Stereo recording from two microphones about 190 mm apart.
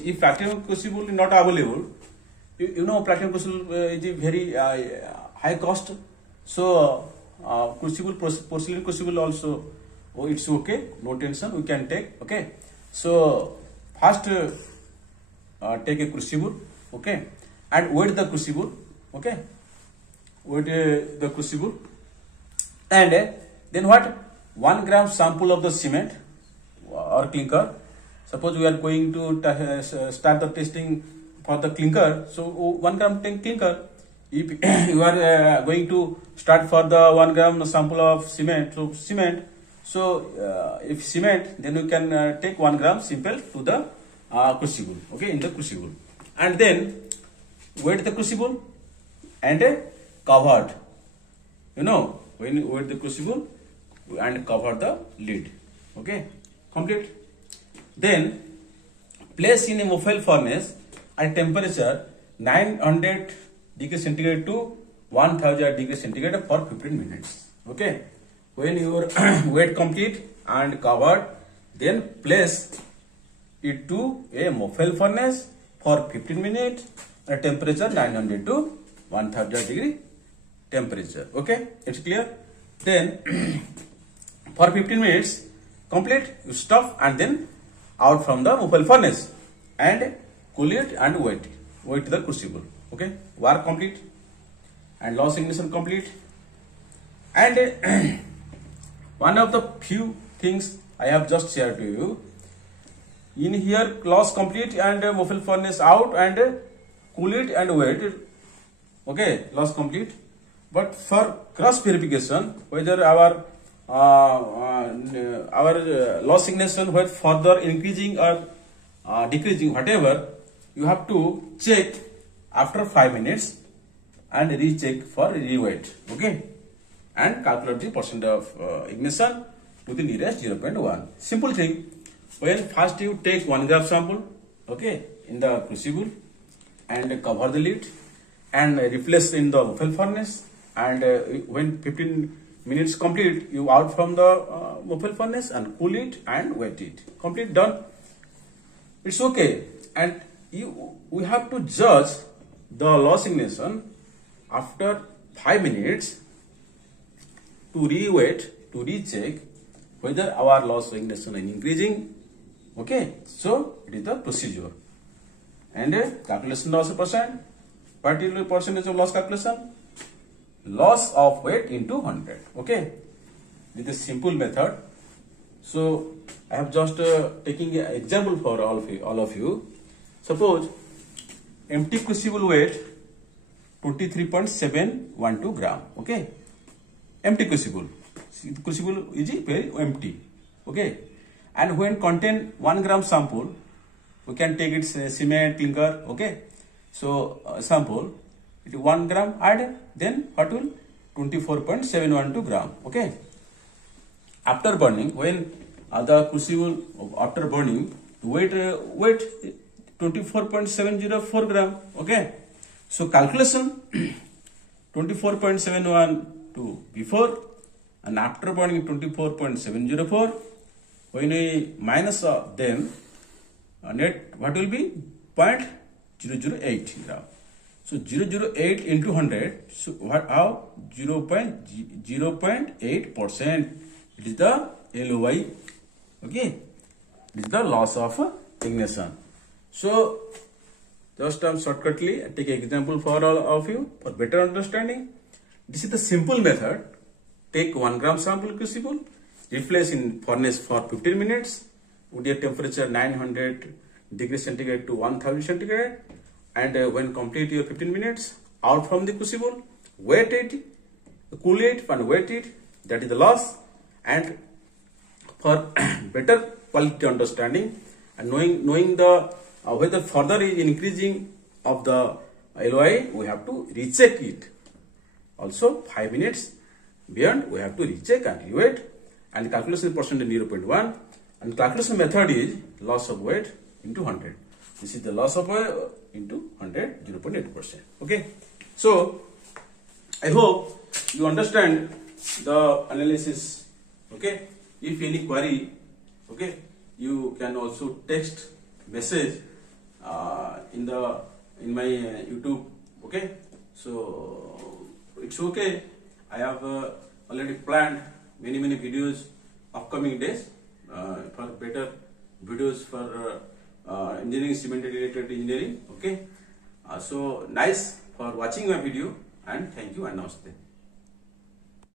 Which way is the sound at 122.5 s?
35° left (ahead or behind).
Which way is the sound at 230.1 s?
45° left (ahead or behind).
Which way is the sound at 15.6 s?
40° left (ahead or behind).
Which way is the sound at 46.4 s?
40° left (ahead or behind).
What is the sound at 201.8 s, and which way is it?
Speech, 40° left (ahead or behind).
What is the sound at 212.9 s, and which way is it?
A man's voice, 40° left (ahead or behind).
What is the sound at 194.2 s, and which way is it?
Speech, 40° left (ahead or behind).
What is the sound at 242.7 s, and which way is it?
A man's voice, 80° left.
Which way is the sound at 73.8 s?
45° left (ahead or behind).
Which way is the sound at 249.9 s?
90° left.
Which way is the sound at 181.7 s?
40° left (ahead or behind).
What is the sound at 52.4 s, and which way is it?
Speech, 45° left (ahead or behind).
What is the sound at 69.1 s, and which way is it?
Speech, 65° left (ahead or behind).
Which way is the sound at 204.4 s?
30° left (ahead or behind).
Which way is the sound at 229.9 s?
55° left (ahead or behind).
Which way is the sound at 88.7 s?
45° left (ahead or behind).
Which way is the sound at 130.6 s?
30° left (ahead or behind).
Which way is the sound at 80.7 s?
55° left (ahead or behind).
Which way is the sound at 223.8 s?
40° left (ahead or behind).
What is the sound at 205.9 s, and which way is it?
Speech, 35° left (ahead or behind).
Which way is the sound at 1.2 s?
45° left (ahead or behind).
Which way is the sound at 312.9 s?
Centre (ahead or behind).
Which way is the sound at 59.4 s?
40° left (ahead or behind).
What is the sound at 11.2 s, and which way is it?
A man's voice, 45° left (ahead or behind).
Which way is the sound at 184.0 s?
40° left (ahead or behind).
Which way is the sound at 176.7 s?
35° left (ahead or behind).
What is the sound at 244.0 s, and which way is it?
Speech, 45° left (ahead or behind).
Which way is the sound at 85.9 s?
45° left (ahead or behind).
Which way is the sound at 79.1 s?
60° left (ahead or behind).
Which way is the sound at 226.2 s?
40° left (ahead or behind).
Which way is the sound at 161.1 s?
45° left (ahead or behind).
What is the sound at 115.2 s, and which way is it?
A man's voice, 50° left (ahead or behind).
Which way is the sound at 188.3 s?
40° left (ahead or behind).